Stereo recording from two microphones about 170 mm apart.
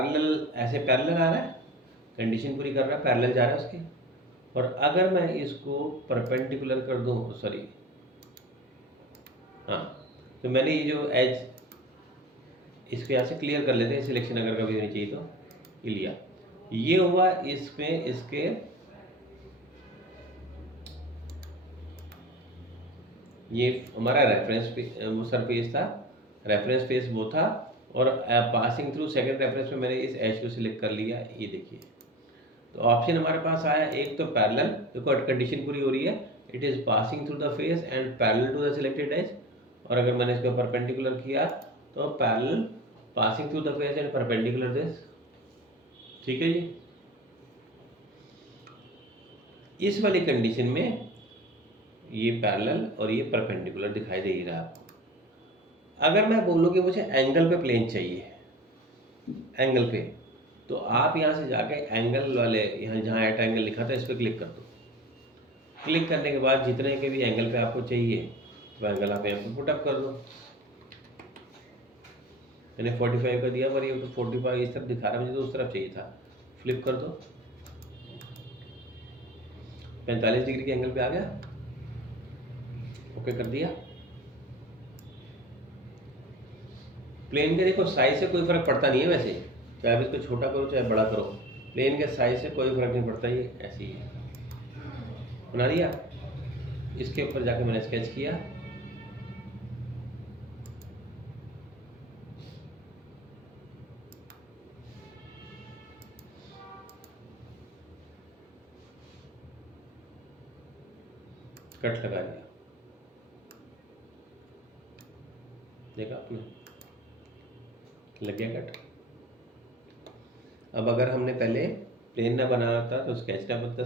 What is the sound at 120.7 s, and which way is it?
A man's voice, 70° right (ahead or behind).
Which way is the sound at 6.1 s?
75° right (ahead or behind).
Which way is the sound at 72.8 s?
70° right (ahead or behind).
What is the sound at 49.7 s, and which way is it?
A man's voice, 75° right (ahead or behind).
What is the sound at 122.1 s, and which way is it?
Speech, 85° right.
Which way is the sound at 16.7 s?
75° right (ahead or behind).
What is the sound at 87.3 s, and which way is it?
Speech, 75° right (ahead or behind).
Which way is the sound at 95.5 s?
70° right (ahead or behind).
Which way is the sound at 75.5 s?
75° right (ahead or behind).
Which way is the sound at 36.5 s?
80° right.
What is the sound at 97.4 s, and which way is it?
Speech, 70° right (ahead or behind).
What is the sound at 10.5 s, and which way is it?
A man's voice, 90° right.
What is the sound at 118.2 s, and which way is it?
A man's voice, 70° right (ahead or behind).